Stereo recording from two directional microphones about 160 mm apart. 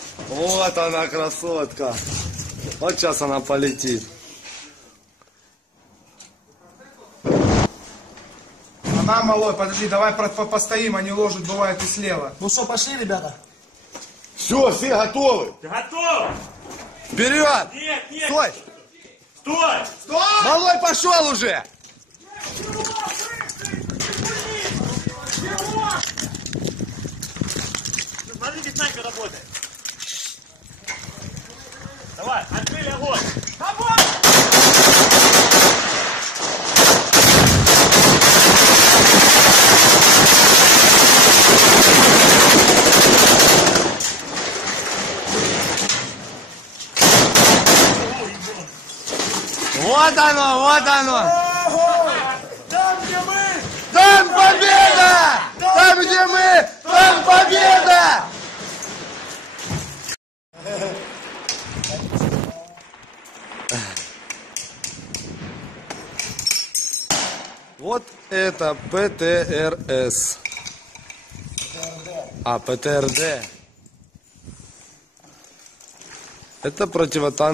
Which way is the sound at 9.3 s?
Centre (ahead or behind).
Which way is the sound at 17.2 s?
5° left (ahead or behind).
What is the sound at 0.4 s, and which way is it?
A man's voice, 10° right (ahead or behind).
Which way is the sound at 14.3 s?
Centre (ahead or behind).